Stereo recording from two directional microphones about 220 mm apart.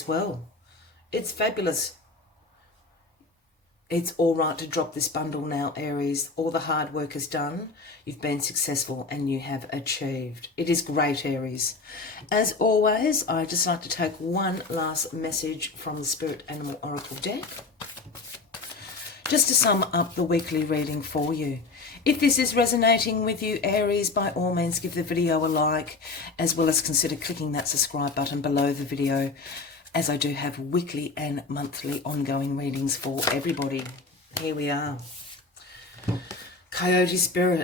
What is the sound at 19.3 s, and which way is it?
A woman's voice, 45° left (ahead or behind).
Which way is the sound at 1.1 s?
45° left (ahead or behind).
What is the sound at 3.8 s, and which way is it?
Speech, 45° left (ahead or behind).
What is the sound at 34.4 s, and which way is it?
A woman's voice, 50° left (ahead or behind).